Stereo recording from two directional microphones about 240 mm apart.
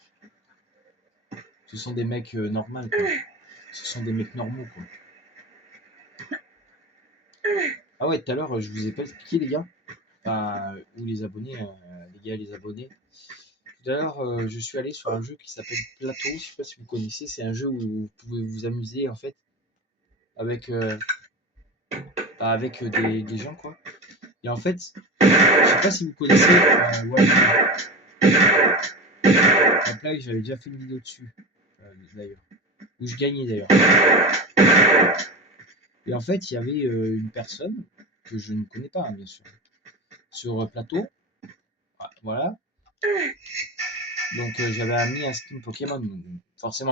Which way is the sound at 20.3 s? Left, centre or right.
Left.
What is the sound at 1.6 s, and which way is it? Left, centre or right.
Speech, left.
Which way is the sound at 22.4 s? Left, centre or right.
Left.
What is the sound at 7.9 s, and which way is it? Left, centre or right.
Speech, left.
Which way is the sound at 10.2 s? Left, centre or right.
Left.